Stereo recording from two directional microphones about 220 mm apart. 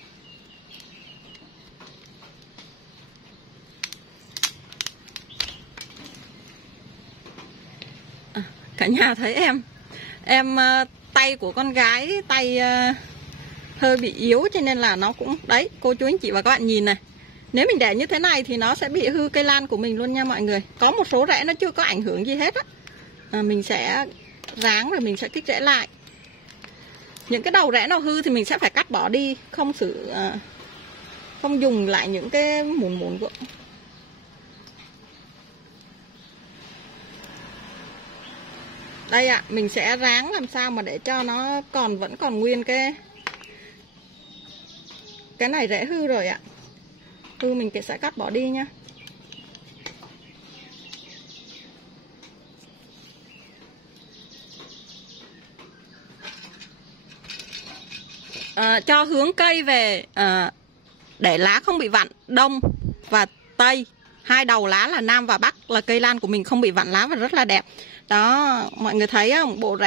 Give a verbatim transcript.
À, cả nhà thấy em em tay của con gái tay uh, hơi bị yếu cho nên là nó cũng đấy, cô chú anh chị và các bạn nhìn này, nếu mình để như thế này thì nó sẽ bị hư cây lan của mình luôn nha mọi người. Có một số rễ nó chưa có ảnh hưởng gì hết á, à, mình sẽ ráng rồi mình sẽ kích rễ lại. Những cái đầu rễ nào hư thì mình sẽ phải cắt bỏ đi, không sử uh, không dùng lại những cái mùn mùn của. Đây ạ, à, mình sẽ ráng làm sao mà để cho nó còn vẫn còn nguyên cái cái này rễ hư rồi ạ. À. Hư mình sẽ cắt bỏ đi nhá. À, cho hướng cây về à, để lá không bị vặn, đông và tây, hai đầu lá là nam và bắc là cây lan của mình không bị vặn lá và rất là đẹp. Đó, mọi người thấy không? Bộ rễ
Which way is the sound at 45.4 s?
40° right (ahead or behind).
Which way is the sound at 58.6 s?
40° right (ahead or behind).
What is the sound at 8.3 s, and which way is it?
A woman's voice, 45° right (ahead or behind).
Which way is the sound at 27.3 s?
40° right (ahead or behind).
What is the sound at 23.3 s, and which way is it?
A woman's voice, 40° right (ahead or behind).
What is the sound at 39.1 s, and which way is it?
Speech, 40° right (ahead or behind).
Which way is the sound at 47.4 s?
35° right (ahead or behind).